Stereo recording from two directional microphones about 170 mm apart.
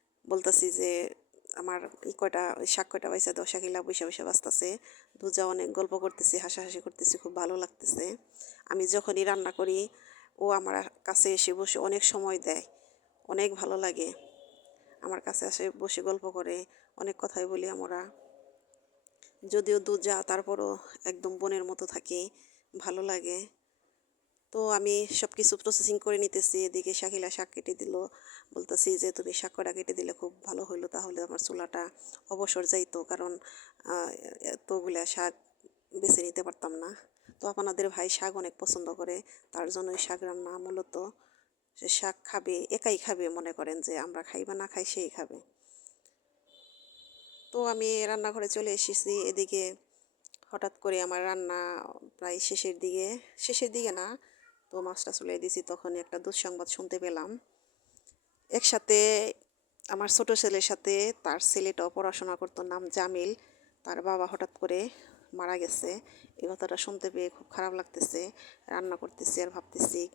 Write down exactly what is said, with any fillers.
বলতেছি যে আমার এই কয়টা শাক কয়টা বাইসা দশা কিলা বসে বসে বাঁচতেছে, দুজা অনেক গল্প করতেছি, হাসাহাসি করতেছি, খুব ভালো লাগতেছে। আমি যখনই রান্না করি ও আমার কাছে এসে বসে অনেক সময় দেয়, অনেক ভালো লাগে। আমার কাছে এসে বসে গল্প করে, অনেক কথাই বলি আমরা। যদিও দুজা তারপরও একদম বোনের মতো থাকি, ভালো লাগে। তো আমি সব কিছু প্রসেসিং করে নিতেছি। এদিকে শাকিলা শাক কেটে দিল, বলতেছি যে তুমি শাক কটা কেটে দিলে খুব ভালো হইলো, তাহলে আমার চুলাটা অবসর যাইতো, কারণ এতগুলা শাক বেছে নিতে পারতাম না। তো আপনাদের ভাই শাক অনেক পছন্দ করে, তার জন্যই শাক রান্না। মূলত সে শাক খাবে, একাই খাবে, মনে করেন যে আমরা খাই বা না খাই সেই খাবে। তো আমি রান্নাঘরে চলে এসেছি। এদিকে হঠাৎ করে আমার রান্না প্রায় শেষের দিকে, শেষের দিকে না তো মাছটা চলে দিয়েছি, তখনই একটা দুঃসংবাদ শুনতে পেলাম। একসাথে আমার ছোট ছেলের সাথে তার ছেলেটাও পড়াশোনা করতো, নাম জামিল, তার বাবা হঠাৎ করে মারা গেছে। এই কথাটা শুনতে পেয়ে খুব খারাপ লাগতেছে। রান্না করতেছি আর ভাবতেছি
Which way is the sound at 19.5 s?
35° left (ahead or behind).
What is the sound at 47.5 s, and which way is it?
Speech, 35° left (ahead or behind).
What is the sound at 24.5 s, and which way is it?
Speech, 35° left (ahead or behind).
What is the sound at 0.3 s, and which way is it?
Speech, 40° left (ahead or behind).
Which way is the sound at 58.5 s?
40° left (ahead or behind).